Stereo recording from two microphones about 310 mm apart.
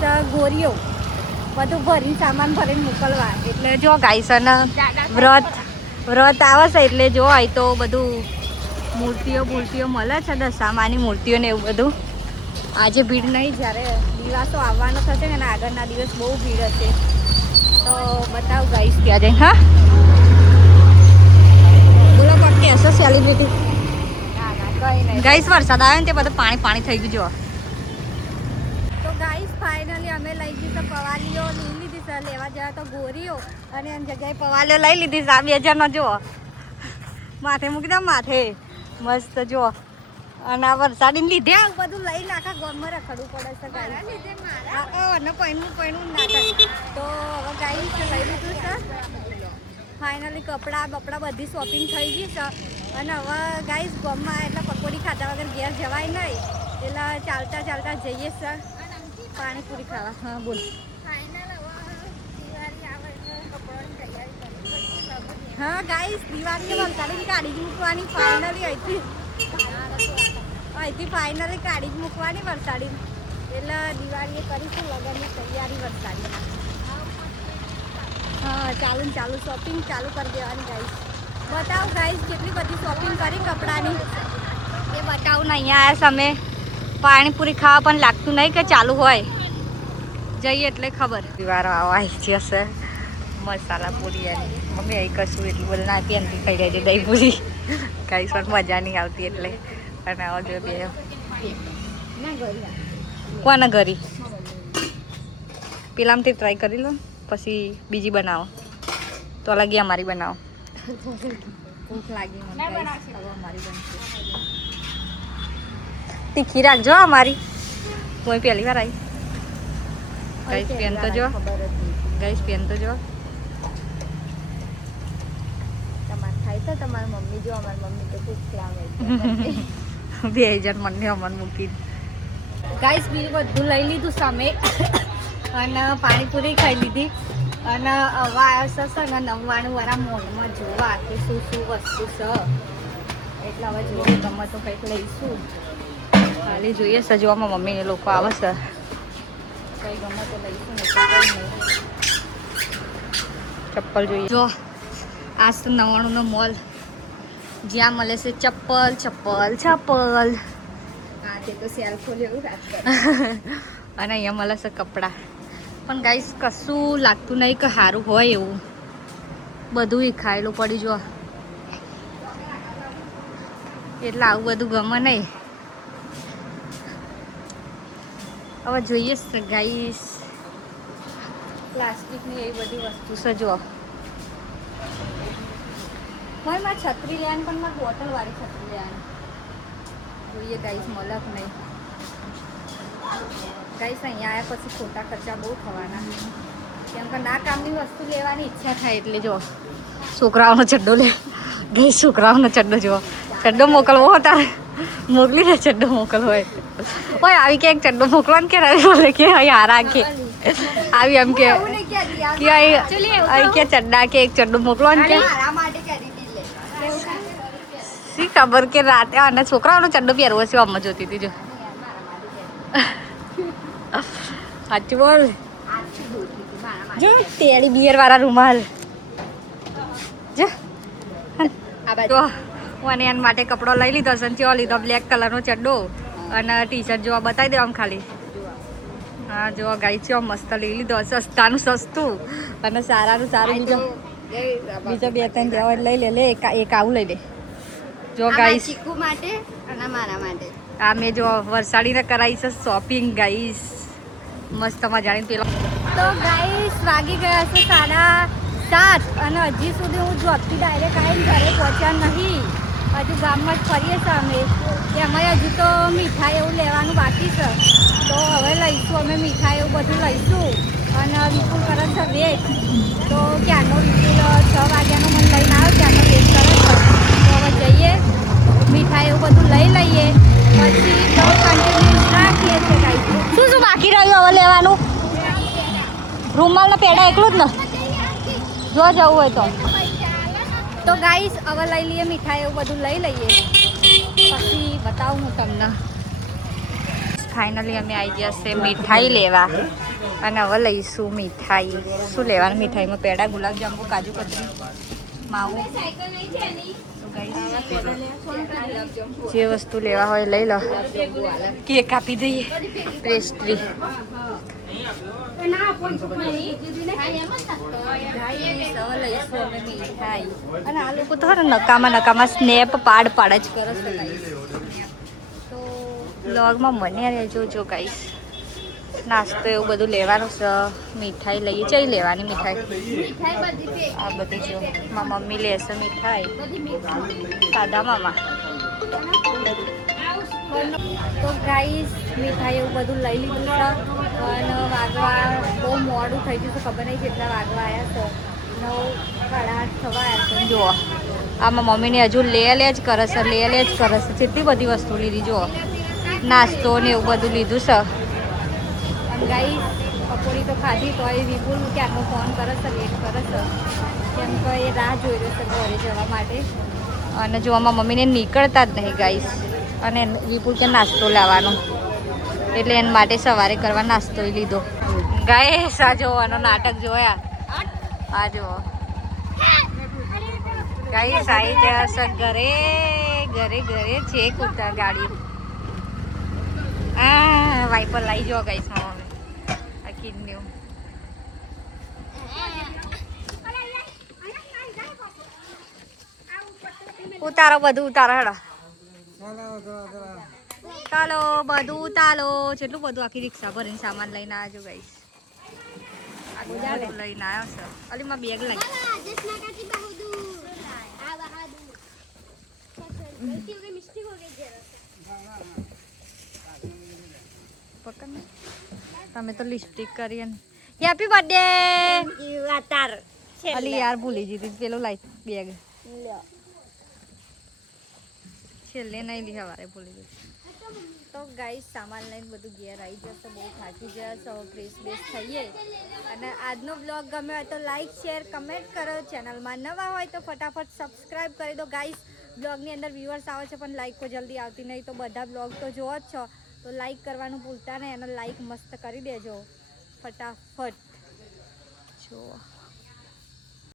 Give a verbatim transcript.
ગોરીઓ બધું ભરીને સામાન ભરીને મોકલવા. એટલે જો ગાઈસ અને વ્રત વ્રત આવે છે એટલે જો હોય તો બધું મૂર્તિઓ મૂર્તિઓ મળે છે, દશામાની મૂર્તિઓ ને એવું બધું. આજે ભીડ નહીં, જ્યારે દિવસો આવવાનો થશે ને આગળના દિવસ બહુ ભીડ હશે. તો બતાવ ગાઈસ ત્યાં જઈને. હા બોલો કોણ કહેશો સેલિબ્રિટી? ગાઈસ વરસાદ આવે ને તે બધું પાણી પાણી થઈ ગયું. જો તો ગાઈસ ફાઇનલી અમે લઈ ગઈ તો પવાલીઓ લઈ લીધી છે. લેવા જવા તો ગોરીઓ અને એમ જગ્યાએ પવાલીઓ લઈ લીધી છે. આ બે હજારનો જુઓ માથે મૂકી દો માથે મસ્ત જુઓ. અને આ વરસાદીને લીધે આ બધું લઈ નાખા ગોમમાં રખડવું પડે છે ગાઈસ. અને પહેરવું પહેરવું નાખે તો હવે ગાઈસ લઈ લીધું છે. ફાઇનલી કપડાં બપડા બધી શોપિંગ થઈ ગઈ છે. અને હવે ગાઈસ ગોમમાં એટલે પકોડી ખાતા વગર ઘેર જવાય નહીં, એટલે ચાલતા ચાલતા જઈએ છે પાણીપુરી ખાવા. હા બોલ. હા ગાઈસ દિવાળી વલસાડી કાઢી જ મૂકવાની ફાઇનલી. અહીંથી અહીંથી ફાઇનલી કાઢી જ મૂકવાની વલસાડી, એટલે દિવાળીએ કરીશું લગ્નની તૈયારી વલસાડીમાં. હા ચાલુ ને ચાલુ શોપિંગ ચાલુ કરી દેવાની ગાઈસ. બતાવો ગાઈસ કેટલી બધી શોપિંગ કરી કપડાની એ બતાવું ને. અહીંયા આવ્યા અમે પાણીપુરી ખાવા, પણ લાગતું નહીં કે ચાલુ હોય, જઈએ એટલે ખબર. વારો આવા જશે મસાલા પૂરી અને મમ્મી અહીં કશું એટલું બધું ના આપી એમથી ખાઈ જાય છે દહીં પૂરી. ગાઈસ પણ મજા નહીં આવતી એટલે. અને આવો જો બે કોના ઘરી પેલામાંથી ટ્રાય કરી લો પછી બીજી બનાવો. તો લાગી અમારી બનાવો. ભૂખ લાગી મને અમારી બનશે. તીખી રાખજો અમારી. હું પહેલી વાર આવી. ગાઈસ પેન તો જો, ગાઈસ પેન તો જો. તમારે ખાય તો તમારી મમ્મી જો, અમારી મમ્મી તો ભૂખ લાગે બે હજાર મને અમન મૂકી. ગાઈસ બીજું બધું લઈ લીધું સામે અને પાણીપુરી ખાઈ લીધી. અને હવા આવ્યો છે ને નવ્વાણું વાળા મોલમાં જોવા કે શું શું વસ્તુ છે. એટલે હવે જોઈએ તમે તો કંઈક લઈશું. ખાલી જોઈએ સજવામાં મમ્મીને લોકો આવે છે. કંઈ ગમે તો લઈશું ને ચપ્પલ જોઈએ. જો આજ તો નવ્વાણુંનો મોલ જ્યાં મળે છે ચપ્પલ ચપ્પલ ચપ્પલ. હા તે તો સેલ ખોલ્યું અને અહીંયા મળે છે કપડાં. પણ ગાઈસ કશું લાગતું નહીં કે સારું હોય એવું. બધું ખાયેલું પડી જો એટલે આવું બધું ગમે નહીં. હવે જોઈએ ગાઈસ પ્લાસ્ટિકની એવી બધી વસ્તુ છે. જો હોય મારે છત્રી લેવાની, પણ મારે બોટલ વાળી છત્રી લેવાની. જોઈએ ગાઈસ મળે કે નહીં. ગાઈસ અહીંયા આવ્યા પછી ખોટા ખર્ચા બહુ થવાના, કેમ કે ના કામની વસ્તુ લેવાની ઈચ્છા થાય. એટલે જો છોકરાઓનો ચડ્ડો લે. ગાઈસ છોકરાઓનો ચડ્ડો જો. ચડ્ડો મોકલવો હોય તારે મોકલી દે. ચડ્ડો મોકલવો હોય ઓય આવી કે એક ચડ્ડો મોકલવાનું કે બોલે કે યાર રાખે આવી એમ કે કે ચડ્ડા કે એક ચડ્ડો મોકલવાનું કે શી ખબર કે રાતે અને છોકરાઓનો ચડ્ડો પહેરવો છે. અમ્મા જોતી હતી જો. સાચું બોલ. જો તેડી બિયર વાળા રૂમાલ જો તો હું એના માટે કપડો લઈ લીધો છે ચો લીધો બ્લેક કલરનો ચડ્ડો અને ટી શર્ટ જોવા બતાવી દે આમ ખાલી હા જો ગાઈ ચો મસ્ત લઈ લીધો સસ્તાનું સસ્તું અને સારાનું સારું બીજો બીજો બે ત્રણ જેવા લઈ લે લે એક આવું લઈ લે જો ગાઈસ ચીકુ માટે અને મારા માટે આ મેં જો વરસાડીને કરાવી છે શોપિંગ ગાઈસ મસ્ત મજાની પેલો તો ગાઈસ વાગી ગયા છે સાડા સાત અને હજી સુધી હું જોબથી ડાયરેક્ટ આવીને ઘરે પહોંચ્યા નહીં હજુ ગામમાં જ ફરીએ છીએ અમે એમાં હજુ તો મીઠાઈ એવું લેવાનું બાકી છે તો હવે લઈશું અમે મીઠાઈ એવું બધું લઈશું અને વિપુલ કરે છે વેટ તો ક્યાંનો વિપુલ છ વાગ્યાનો મને લઈને આવ્યો ત્યાંનો વેટ કરે છે તો હવે જઈએ મીઠાઈ એવું બધું લઈ લઈએ પછી તો કન્ટિન્યુઅસ રાખીએ છીએ ગાઈસ શું શું બાકી રહ્યું હવે લેવાનું રૂમાલના પેડા એકલું જ ને જો જવું હોય તો તો ગાઈસ હવે લઈ લઈએ મીઠાઈ એવું બધું લઈ લઈએ પછી બતાવું હું તમને ફાઇનલી અમે આવી ગયા છે મીઠાઈ લેવા અને હવે લઈશું મીઠાઈ શું લેવાનું મીઠાઈમાં પેડા ગુલાબજાંબુ કાજુ કતરી માવો જે વસ્તુ લેવા હોય લઈ લો કેક આપી દઈએ પેસ્ટ્રી અને આ લોકો તો નકામા નકામા સ્નેપ પાડ પાડ જ કરે છે તો બ્લોગમાં મને રહેજો જો ગાઈસ નાસ્તો એવું બધું લેવાનું છે મીઠાઈ લઈએ ચઈ લેવાની મીઠાઈ આ બધી જો મારા મમ્મી લેશે મીઠાઈ સાદા મામા તો ગાઈસ મીઠાઈ એવું બધું લઈ લીધું છે અને વાગવા બહુ મોડું થઈ ગયું છે ખબર નહીં કેટલા વાગવા આવ્યા છે નવ સાડા આઠ થવા આવ્યા છે જુઓ આમાં મમ્મીને હજુ લે લે જ કરે છે લે લે જ કરે છે કેટલી બધી વસ્તુ લીધી જુઓ નાસ્તો ને એવું બધું લીધું છે અને ગાઈસ પકોડી તો ખાધી તો એ વિપુલ ક્યાંનો ફોન કરે છે લેટ કરે છે કેમ કે એ રાહ જોઈ રહ્યો છે ઘરે જવા માટે અને જો આમાં મમ્મીને નીકળતા જ નહીં ગાઈસ અને વિપુલ કે નાસ્તો લાવવાનો એટલે એના માટે સવારે કરવા નાસ્તો લીધો ગાઈસ આ જોવાનો નાટક જોયા આ જો ગાઈસ આવી જશે ઘરે ઘરે ઘરે છે કુર્તા ગાડી આ વાઇપર લાવી જો ગાઈસ મમ્મી આ કિડની ઉતારો બધું ઉતારો હેડો ચાલો બધું ઉતારો કેટલું બધું આખી રિક્ષા ભરીને સામાન લઈને આવજો ગાઈસ લઈને આવ્યો છે અલી માં બેગ લઈ તમે તો લિપસ્ટિક કરી હેપી બર્થડે અલી યાર ભૂલી જીધી પેલો લાઈ બેગ છેલ્લે નહીં લી સવારે ભૂલી ગઈ તો ગાઈસ સામાન લઈને બધું ઘેર આવી જશે બહુ થાકી જશે ફ્રેશ બેશ થઈએ અને આજનો બ્લોગ ગમે હોય તો લાઈક શેર કમેન્ટ કરો ચેનલમાં નવા હોય તો ફટાફટ સબસ્ક્રાઈબ કરી દો ગાઈસ બ્લોગની અંદર વ્યુઅર્સ આવે છે પણ લાઈક કોઈ જલ્દી આવતી નહીં તો બધા બ્લોગ તો જોવો જ છો તો લાઈક કરવાનું ભૂલતા નહીં અને લાઈક મસ્ત કરી દેજો ફટાફટ જો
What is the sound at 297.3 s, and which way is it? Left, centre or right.
A woman's voice, centre.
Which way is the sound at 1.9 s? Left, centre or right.
Centre.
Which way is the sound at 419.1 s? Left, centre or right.
Centre.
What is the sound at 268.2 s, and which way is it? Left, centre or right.
Speech, centre.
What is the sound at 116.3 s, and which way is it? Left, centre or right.
Speech, centre.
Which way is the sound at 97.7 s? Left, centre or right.
Centre.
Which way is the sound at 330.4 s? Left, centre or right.
Centre.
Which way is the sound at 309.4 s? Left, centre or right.
Centre.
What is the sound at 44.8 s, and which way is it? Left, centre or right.
Speech, left.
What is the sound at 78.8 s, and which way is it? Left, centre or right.
Speech, centre.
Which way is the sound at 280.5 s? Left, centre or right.
Left.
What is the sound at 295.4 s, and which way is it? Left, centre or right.
Speech, centre.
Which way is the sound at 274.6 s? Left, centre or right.
Left.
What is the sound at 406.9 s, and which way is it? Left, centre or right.
Speech, centre.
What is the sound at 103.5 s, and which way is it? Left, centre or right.
Speech, centre.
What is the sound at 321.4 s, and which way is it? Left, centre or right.
Speech, centre.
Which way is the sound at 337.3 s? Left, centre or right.
Centre.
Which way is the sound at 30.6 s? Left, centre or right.
Right.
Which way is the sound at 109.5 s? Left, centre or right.
Centre.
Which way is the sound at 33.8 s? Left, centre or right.
Centre.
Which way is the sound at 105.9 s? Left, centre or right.
Left.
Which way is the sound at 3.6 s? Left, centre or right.
Right.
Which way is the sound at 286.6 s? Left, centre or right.
Centre.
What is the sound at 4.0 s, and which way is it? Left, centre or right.
Speech, centre.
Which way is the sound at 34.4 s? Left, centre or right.
Left.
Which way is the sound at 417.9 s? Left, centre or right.
Centre.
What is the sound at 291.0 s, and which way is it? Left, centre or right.
A woman's voice, centre.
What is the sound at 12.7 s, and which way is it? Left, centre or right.
Speech, centre.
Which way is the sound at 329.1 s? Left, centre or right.
Centre.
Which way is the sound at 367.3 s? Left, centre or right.
Centre.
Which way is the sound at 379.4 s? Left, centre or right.
Right.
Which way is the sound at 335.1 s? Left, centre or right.
Centre.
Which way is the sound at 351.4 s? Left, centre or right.
Centre.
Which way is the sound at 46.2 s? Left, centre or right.
Centre.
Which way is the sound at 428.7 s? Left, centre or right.
Centre.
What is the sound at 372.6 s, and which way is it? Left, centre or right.
Speech, centre.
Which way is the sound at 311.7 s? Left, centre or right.
Centre.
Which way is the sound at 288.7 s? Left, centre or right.
Centre.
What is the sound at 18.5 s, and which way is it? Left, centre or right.
Speech, centre.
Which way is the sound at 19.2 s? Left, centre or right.
Centre.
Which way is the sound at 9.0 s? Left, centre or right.
Centre.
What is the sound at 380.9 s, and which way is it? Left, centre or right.
Speech, centre.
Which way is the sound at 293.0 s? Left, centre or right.
Centre.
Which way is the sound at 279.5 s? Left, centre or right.
Centre.